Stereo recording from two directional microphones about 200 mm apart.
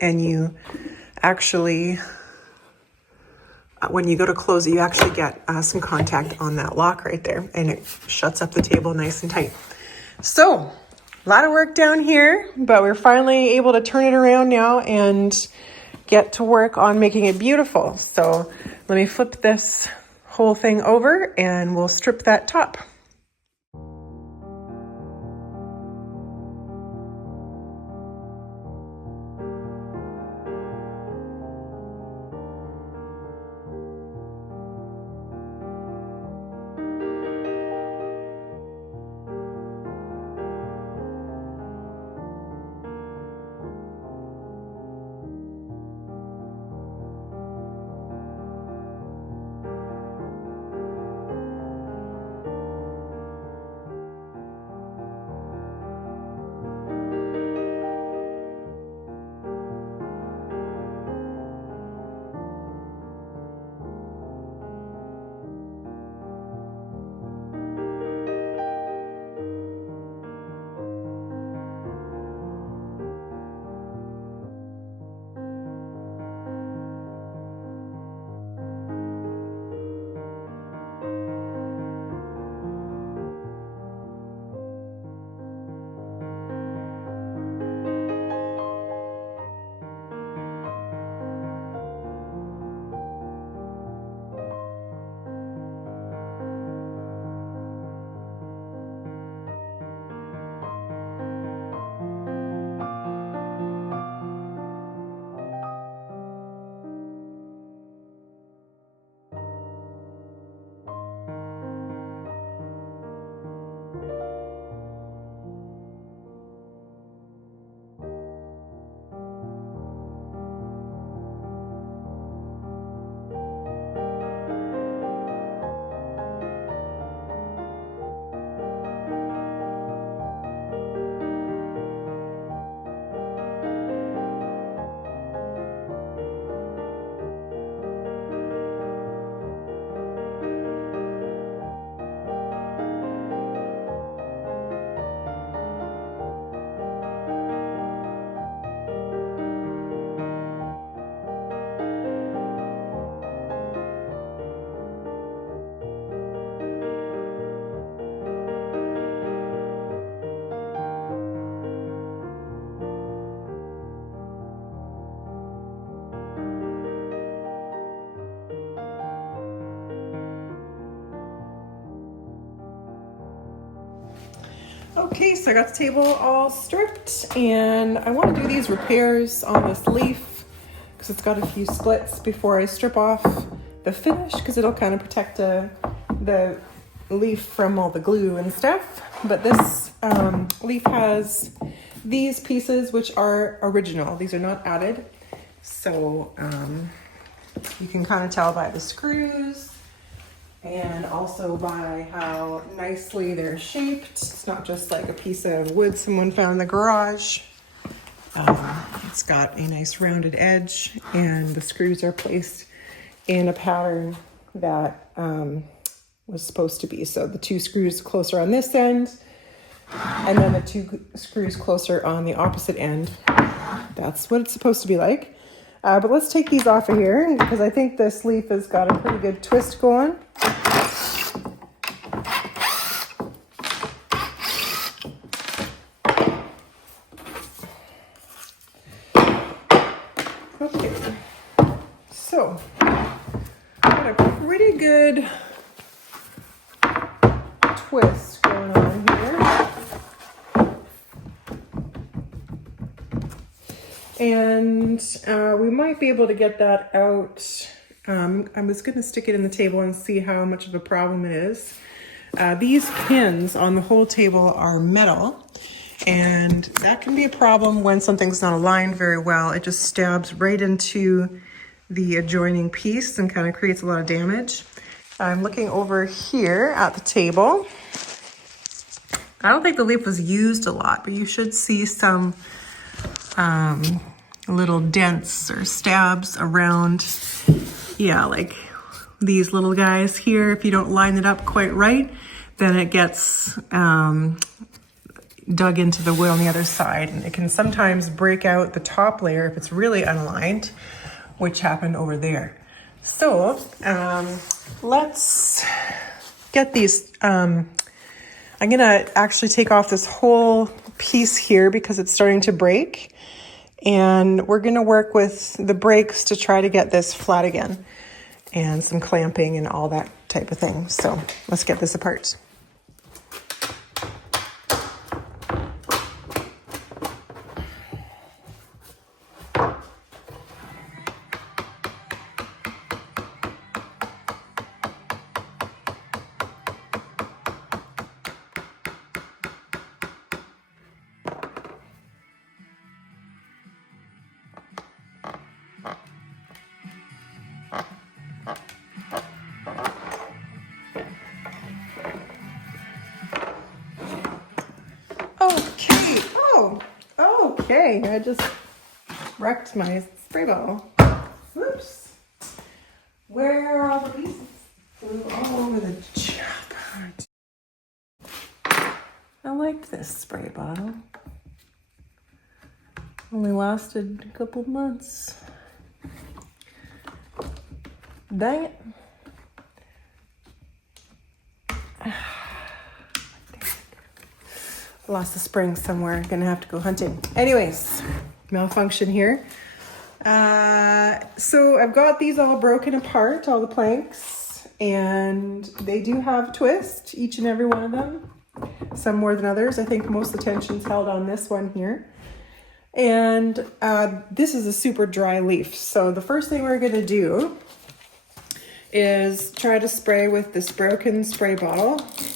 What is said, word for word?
and you actually, when you go to close it, you actually get uh, some contact on that lock right there, and it shuts up the table nice and tight. So a lot of work down here, but we're finally able to turn it around now and get to work on making it beautiful. So let me flip this whole thing over and we'll strip that top. Okay, so I got the table all stripped, and I want to do these repairs on this leaf because it's got a few splits before I strip off the finish, because it'll kind of protect uh, the leaf from all the glue and stuff. But this um, leaf has these pieces which are original. These are not added. So um, you can kind of tell by the screws and also by how nicely they're shaped. It's not just like a piece of wood someone found in the garage. Um, it's got a nice rounded edge, and the screws are placed in a pattern that um, was supposed to be. So the two screws closer on this end And then the two screws closer on the opposite end. That's what it's supposed to be like. Uh, but let's take these off of here because I think this leaf has got a pretty good twist going. Okay, so got a pretty good twist going on here. And uh, we might be able to get that out. Um, I was going to stick it in the table and see how much of a problem it is. Uh, these pins on the whole table are metal, and that can be a problem when something's not aligned very well. It just stabs right into the adjoining piece and kind of creates a lot of damage. I'm looking over here at the table. I don't think the leaf was used a lot, but you should see some um, little dents or stabs around, yeah, like these little guys here. If you don't line it up quite right, then it gets um, dug into the wood on the other side, and it can sometimes break out the top layer if it's really unaligned, which happened over there. So um, let's get these. Um, I'm gonna actually take off this whole piece here because it's starting to break, and we're gonna work with the brakes to try to get this flat again, and some clamping and all that type of thing. So let's get this apart. Okay, oh, okay, I just wrecked my spray bottle. Whoops. Where are all the pieces? Flew all over the job. I liked this spray bottle. Only lasted a couple months. Dang it. Lost the spring somewhere. Gonna have to go hunting. Anyways, malfunction here. Uh, so I've got these all broken apart, all the planks, and they do have twist, each and every one of them. Some more than others. I think most of the tension's held on this one here. And uh, this is a super dry leaf. So the first thing we're gonna do is try to spray with this broken spray bottle.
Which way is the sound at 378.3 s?
15° left (ahead or behind).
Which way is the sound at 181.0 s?
30° left (ahead or behind).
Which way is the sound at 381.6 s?
5° left (ahead or behind).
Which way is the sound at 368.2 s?
Centre (ahead or behind).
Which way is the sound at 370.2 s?
15° left (ahead or behind).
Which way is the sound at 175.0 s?
45° left (ahead or behind).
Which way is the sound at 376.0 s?
Centre (ahead or behind).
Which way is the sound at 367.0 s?
60° left (ahead or behind).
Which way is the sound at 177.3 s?
30° left (ahead or behind).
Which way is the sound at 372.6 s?
Centre (ahead or behind).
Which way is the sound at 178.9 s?
30° left (ahead or behind).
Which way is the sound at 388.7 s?
45° left (ahead or behind).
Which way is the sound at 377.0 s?
Centre (ahead or behind).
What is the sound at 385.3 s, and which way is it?
Speech, 15° left (ahead or behind).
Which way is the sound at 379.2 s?
Centre (ahead or behind).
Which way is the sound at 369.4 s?
5° left (ahead or behind).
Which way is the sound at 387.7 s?
Centre (ahead or behind).